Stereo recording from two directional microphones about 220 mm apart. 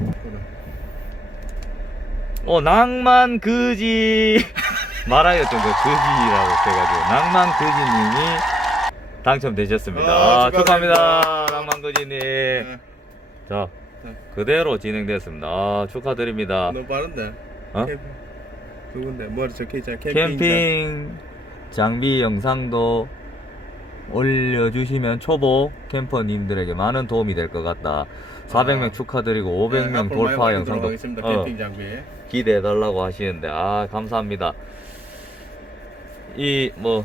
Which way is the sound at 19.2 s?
40° right (ahead or behind).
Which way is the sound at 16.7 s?
40° right (ahead or behind).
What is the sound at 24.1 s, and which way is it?
Speech, 25° left (ahead or behind).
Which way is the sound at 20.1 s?
10° left (ahead or behind).